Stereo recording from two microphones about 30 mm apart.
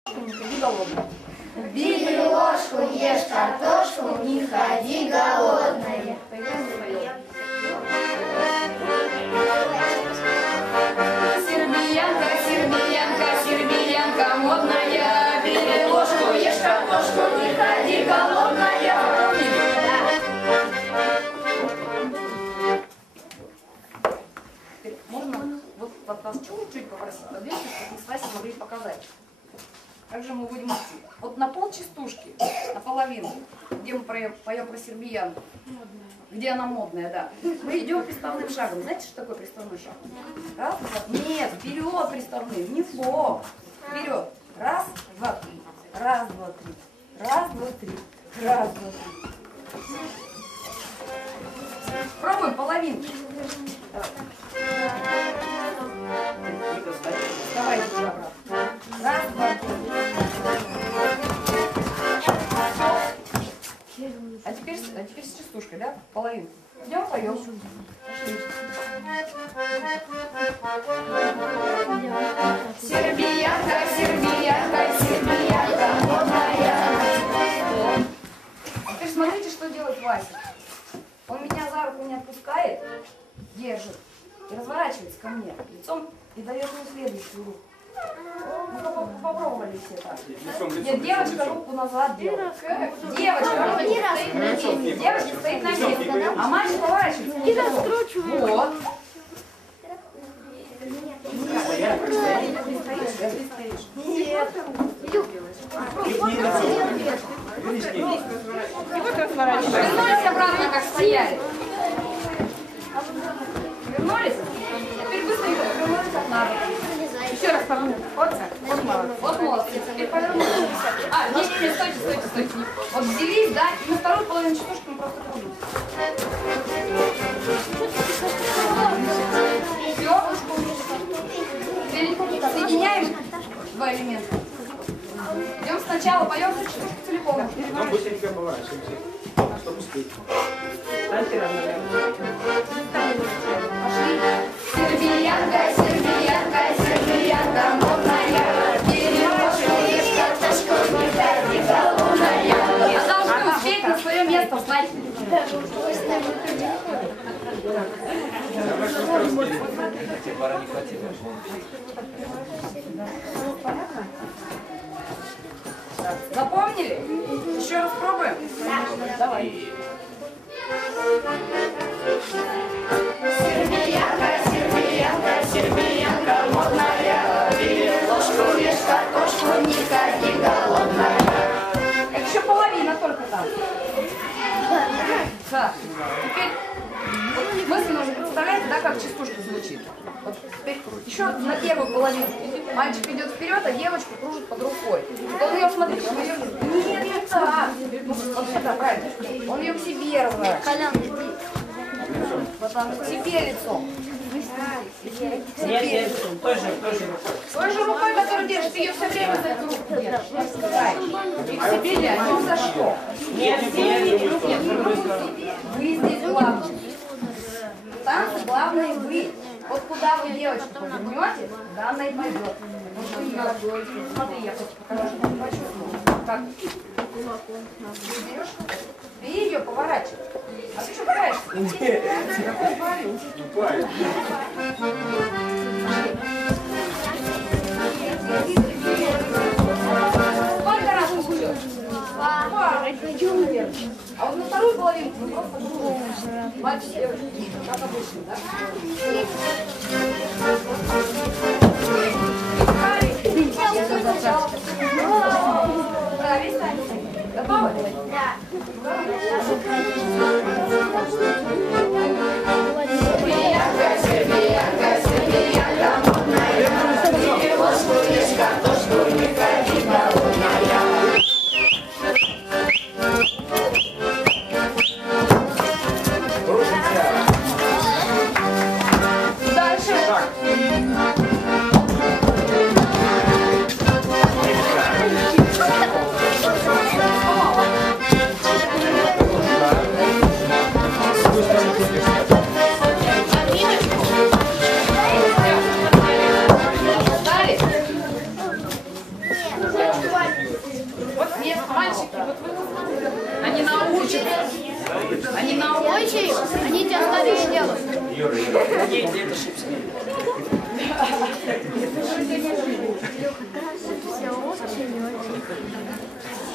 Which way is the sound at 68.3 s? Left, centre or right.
Centre.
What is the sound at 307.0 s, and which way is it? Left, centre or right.
Chatter, centre.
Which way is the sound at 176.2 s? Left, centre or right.
Centre.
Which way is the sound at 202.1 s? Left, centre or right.
Centre.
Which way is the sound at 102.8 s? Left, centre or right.
Centre.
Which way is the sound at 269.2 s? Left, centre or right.
Centre.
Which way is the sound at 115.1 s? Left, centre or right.
Centre.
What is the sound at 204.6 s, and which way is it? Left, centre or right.
Speech, centre.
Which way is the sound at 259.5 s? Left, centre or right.
Centre.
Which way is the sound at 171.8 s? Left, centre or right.
Left.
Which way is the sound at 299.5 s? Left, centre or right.
Centre.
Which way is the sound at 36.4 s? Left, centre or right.
Centre.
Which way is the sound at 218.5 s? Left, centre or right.
Centre.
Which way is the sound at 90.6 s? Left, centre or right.
Centre.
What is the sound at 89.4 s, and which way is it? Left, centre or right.
A woman's voice, centre.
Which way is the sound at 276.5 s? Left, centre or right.
Centre.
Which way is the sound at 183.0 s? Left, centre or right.
Centre.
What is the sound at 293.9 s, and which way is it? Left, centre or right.
Music, centre.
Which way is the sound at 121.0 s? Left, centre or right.
Centre.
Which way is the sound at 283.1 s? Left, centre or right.
Left.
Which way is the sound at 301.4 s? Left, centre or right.
Centre.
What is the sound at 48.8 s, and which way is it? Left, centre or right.
Speech, left.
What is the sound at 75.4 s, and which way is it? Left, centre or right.
Music, centre.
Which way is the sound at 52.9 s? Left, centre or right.
Centre.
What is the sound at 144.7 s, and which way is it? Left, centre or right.
Music, centre.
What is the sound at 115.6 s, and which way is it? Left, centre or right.
Chatter, left.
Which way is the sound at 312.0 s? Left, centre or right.
Centre.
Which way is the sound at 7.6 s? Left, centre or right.
Left.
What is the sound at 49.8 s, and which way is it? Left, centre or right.
Vehicle, left.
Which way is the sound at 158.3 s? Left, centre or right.
Centre.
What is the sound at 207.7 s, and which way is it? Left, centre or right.
A woman's voice, centre.